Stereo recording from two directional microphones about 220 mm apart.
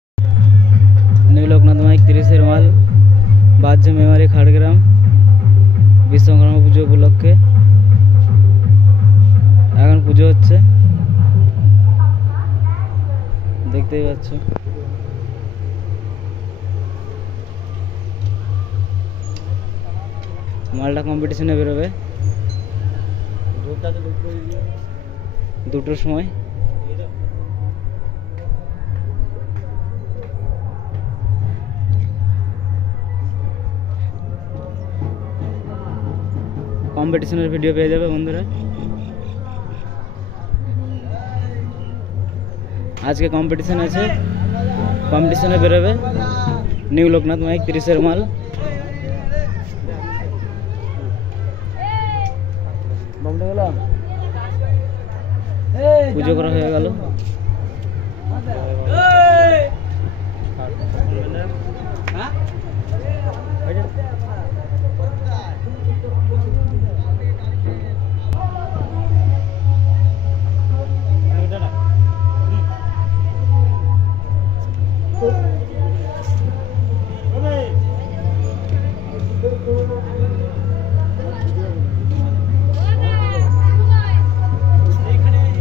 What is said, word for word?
New Loknath mic তিরিশের মাল বাহ্য মেমারি খাড়গ্রাম বিশ্বকর্মা পুজো উপলক্ষে এখন পুজো হচ্ছে, দেখতেই পাচ্ছ। মালটা কম্পিটিশনে বেরোবে দুটোর সময়। কম্পিটিশনের ভিডিও পেয়ে যাবে বন্ধুরা। আজকে কম্পিটিশন আছে, কম্পিটিশনে বেরোবে নিউ লোকনাথ মাইক তিরিশের মাল। পুজো করা হয়ে গেল।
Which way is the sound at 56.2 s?
50° right (ahead or behind).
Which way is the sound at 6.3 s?
50° right (ahead or behind).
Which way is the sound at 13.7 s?
50° right (ahead or behind).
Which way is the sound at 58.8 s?
45° right (ahead or behind).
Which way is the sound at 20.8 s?
40° right (ahead or behind).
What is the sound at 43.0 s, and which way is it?
A man's voice, 45° right (ahead or behind).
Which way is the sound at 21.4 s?
40° right (ahead or behind).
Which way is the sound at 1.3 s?
55° right (ahead or behind).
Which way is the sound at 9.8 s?
50° right (ahead or behind).